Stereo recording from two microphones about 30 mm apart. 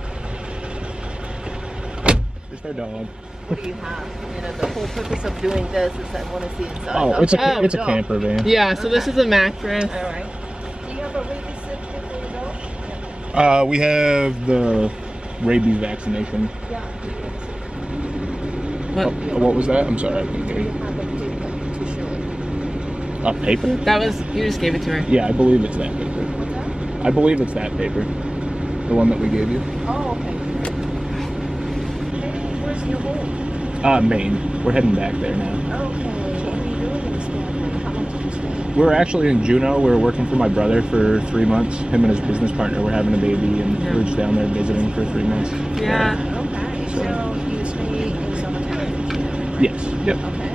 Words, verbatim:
It's their dog. What do you have? You know, the whole purpose of doing this is I want to see inside. Oh, it's a oh, it's a camper van. Yeah, so okay. This is a mattress. All right. Do you have a rabies certificate for your dog? Yeah. Uh, we have the rabies vaccination. Yeah. What? Oh, what was that? I'm sorry, I didn't hear you. Have a paper to show it. A paper? That was, you just gave it to her. Yeah, I believe it's that paper. What's that? I believe it's that paper. The one that we gave you. Oh, okay. Hey, where's your home? Uh, Maine. We're heading back there now. Okay. So. What are you doing in Scotland? How long did you stay? We're actually in Juneau. We're working for my brother for three months. Him and his business partner were having a baby, and yeah. we're just down there visiting for three months. Yeah. yeah. Okay. So, so you stay in Summertown? Yes. Yep. Okay.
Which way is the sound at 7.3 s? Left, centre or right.
Centre.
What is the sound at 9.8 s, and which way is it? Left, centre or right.
Speech, right.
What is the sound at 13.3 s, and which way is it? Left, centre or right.
Speech, right.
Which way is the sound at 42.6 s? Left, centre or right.
Right.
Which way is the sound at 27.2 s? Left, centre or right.
Right.